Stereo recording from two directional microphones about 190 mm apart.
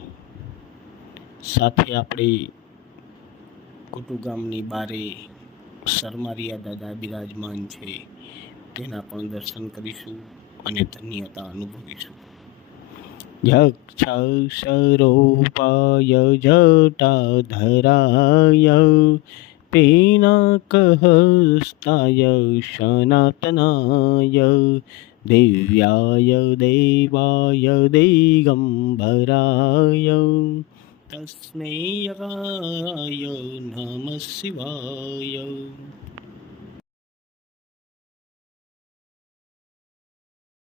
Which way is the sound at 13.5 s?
60° left (ahead or behind).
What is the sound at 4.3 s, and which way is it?
Speech, centre (ahead or behind).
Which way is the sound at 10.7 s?
55° left (ahead or behind).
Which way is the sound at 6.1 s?
Centre (ahead or behind).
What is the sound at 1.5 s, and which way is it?
Mantra, 60° left (ahead or behind).